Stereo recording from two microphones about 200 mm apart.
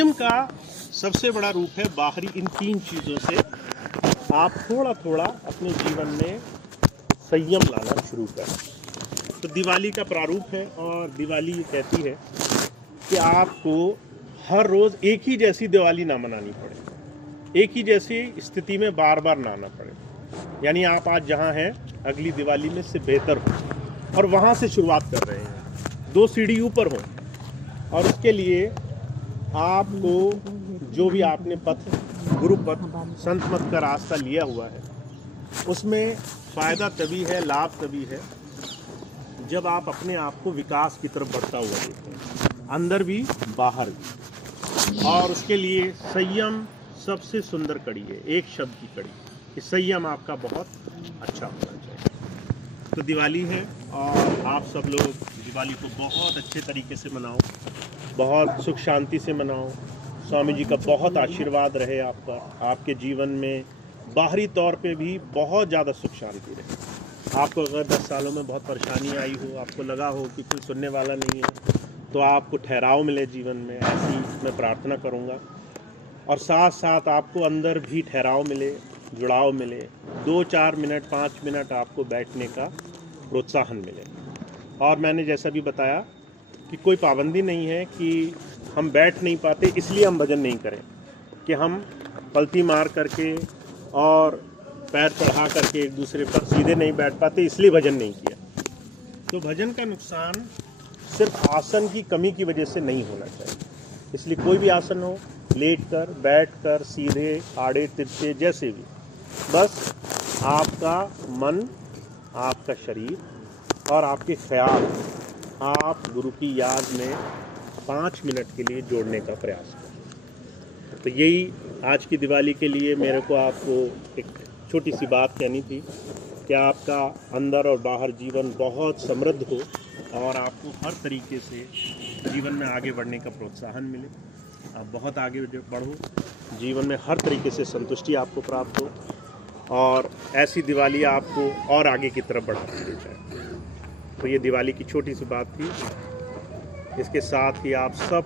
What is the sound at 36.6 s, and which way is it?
Speech, centre (ahead or behind).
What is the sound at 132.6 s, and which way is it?
Speech, 65° left (ahead or behind).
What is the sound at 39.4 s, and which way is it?
Speech, 20° right (ahead or behind).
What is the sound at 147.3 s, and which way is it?
Speech, 45° left (ahead or behind).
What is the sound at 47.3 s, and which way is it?
Speech, 35° right (ahead or behind).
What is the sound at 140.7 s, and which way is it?
Speech, 65° left (ahead or behind).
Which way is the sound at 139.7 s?
35° left (ahead or behind).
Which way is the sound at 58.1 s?
35° right (ahead or behind).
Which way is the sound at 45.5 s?
25° left (ahead or behind).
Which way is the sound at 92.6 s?
40° left (ahead or behind).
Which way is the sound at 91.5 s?
45° left (ahead or behind).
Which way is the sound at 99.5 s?
50° right (ahead or behind).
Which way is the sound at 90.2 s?
30° left (ahead or behind).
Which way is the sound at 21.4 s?
40° right (ahead or behind).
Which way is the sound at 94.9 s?
50° right (ahead or behind).